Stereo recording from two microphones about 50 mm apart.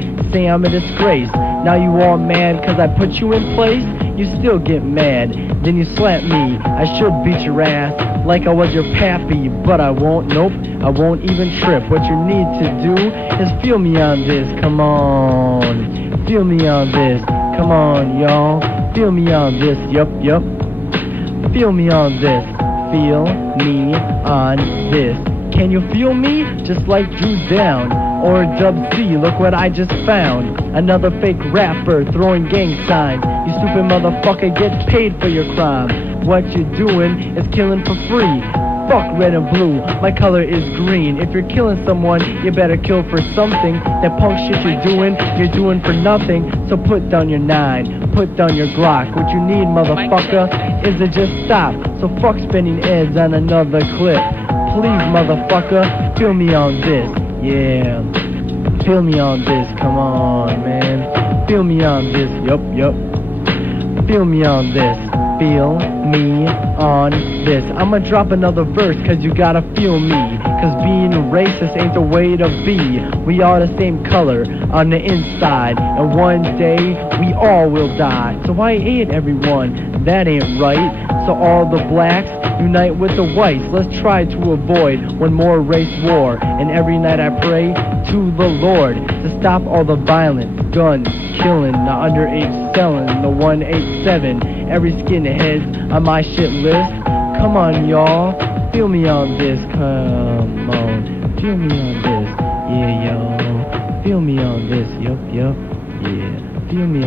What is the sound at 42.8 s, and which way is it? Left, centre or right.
Speech, right.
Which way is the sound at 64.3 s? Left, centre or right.
Right.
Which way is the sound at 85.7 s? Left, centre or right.
Right.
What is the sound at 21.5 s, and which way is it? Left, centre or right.
Music, right.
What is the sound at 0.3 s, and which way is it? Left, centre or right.
Speech, right.